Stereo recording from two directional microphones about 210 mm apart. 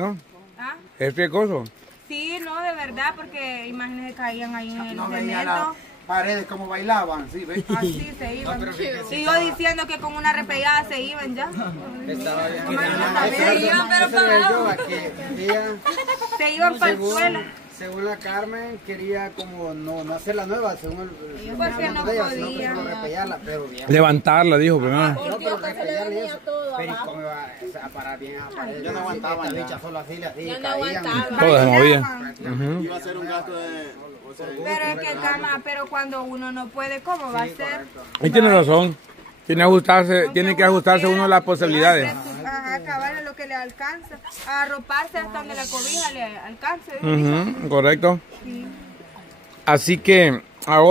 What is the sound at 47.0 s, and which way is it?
Speech, 20° right (ahead or behind).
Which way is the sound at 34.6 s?
10° left (ahead or behind).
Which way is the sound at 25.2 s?
15° right (ahead or behind).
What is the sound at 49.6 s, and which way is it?
Speech, 5° right (ahead or behind).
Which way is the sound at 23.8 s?
45° right (ahead or behind).